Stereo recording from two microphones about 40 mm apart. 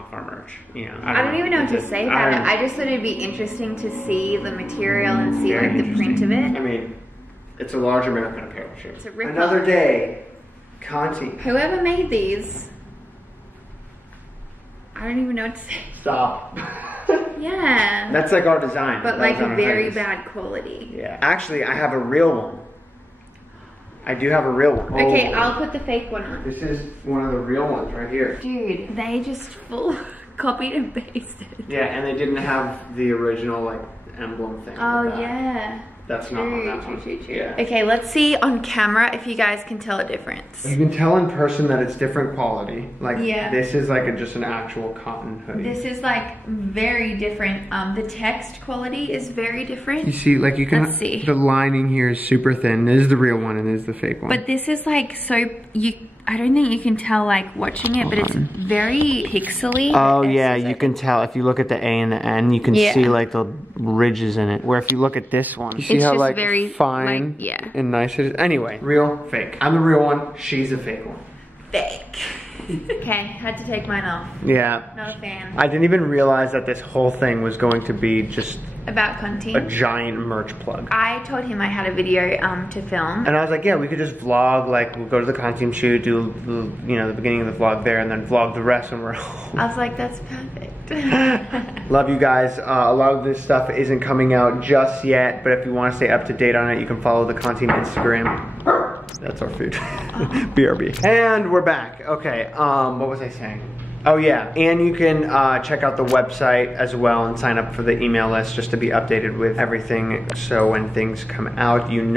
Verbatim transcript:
our merch. You know, I don't, I don't even know what to say about it. I just thought it'd be interesting to see the material and see like the print of it. I mean, it's a large American Apparel shirt. It's a rip-off. Another day, Conti. Whoever made these, I don't even know what to say. Stop. Yeah. That's like our design. But like a very bad quality. Yeah. Actually, I have a real one. I do have a real one. Okay, oh. I'll put the fake one on. This is one of the real ones right here. Dude, they just full copied and pasted. Yeah, and they didn't have the original like emblem thing. Oh like that. Yeah. That's true, not on that one. True, true. Yeah. Okay, let's see on camera if you guys can tell a difference. You can tell in person that it's different quality. Like yeah. This is like a, just an actual cotton hoodie. This is like very different. Um, the text quality is very different. You see, like you can. Let's see. The lining here is super thin. This is the real one, and this is the fake one. But this is like so you. I don't think you can tell like watching it, Hold but it's on. very pixely. Oh yeah, you can tell if you look at the A and the N, you can yeah. see like the ridges in it. Where if you look at this one, you see it's how like very fine like, yeah. and nice it is. Anyway, real, fake. I'm the real one. She's a fake one. Fake. Okay, had to take mine off. Yeah. Not a fan. I didn't even realize that this whole thing was going to be just about Conti. A giant merch plug. I told him I had a video um, to film. And I was like, yeah, we could just vlog, like we'll go to the Conti shoot, do the, you know, the beginning of the vlog there, and then vlog the rest when we're home. I was like, that's perfect. Love you guys. Uh, a lot of this stuff isn't coming out just yet, but if you want to stay up to date on it, you can follow the Conti Instagram. That's our food. Oh. B R B. And we're back. Okay, um, what was I saying? Oh yeah, and you can uh, check out the website as well and sign up for the email list just to be updated with everything. So when things come out, you know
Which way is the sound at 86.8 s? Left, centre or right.
Right.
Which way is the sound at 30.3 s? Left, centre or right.
Right.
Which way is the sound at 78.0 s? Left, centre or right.
Right.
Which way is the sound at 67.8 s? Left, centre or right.
Centre.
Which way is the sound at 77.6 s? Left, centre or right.
Centre.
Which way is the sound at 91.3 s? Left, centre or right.
Right.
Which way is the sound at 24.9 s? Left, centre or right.
Right.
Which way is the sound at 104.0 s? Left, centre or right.
Centre.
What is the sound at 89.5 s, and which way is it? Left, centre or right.
A woman's voice, left.